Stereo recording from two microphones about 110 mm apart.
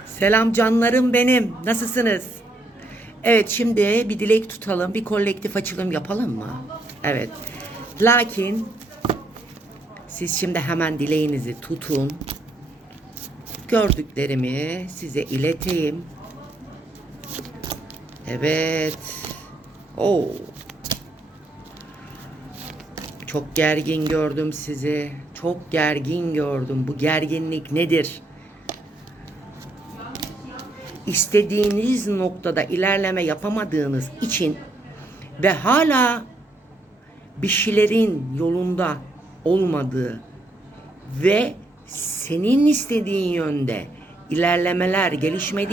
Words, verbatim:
Selam canlarım benim. Nasılsınız? Evet, şimdi bir dilek tutalım. Bir kolektif açılım yapalım mı? Evet. Lakin siz şimdi hemen dileğinizi tutun. Gördüklerimi size ileteyim. Evet. Oo. Çok gergin gördüm sizi. Çok gergin gördüm. Bu gerginlik nedir? İstediğiniz noktada ilerleme yapamadığınız için ve hala bir şeylerin yolunda olmadığı ve senin istediğin yönde ilerlemeler, gelişmediği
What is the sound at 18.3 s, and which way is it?
Speech, 10° left (ahead or behind).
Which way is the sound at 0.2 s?
20° left (ahead or behind).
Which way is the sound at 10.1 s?
15° left (ahead or behind).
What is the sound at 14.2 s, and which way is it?
A man's voice, 15° left (ahead or behind).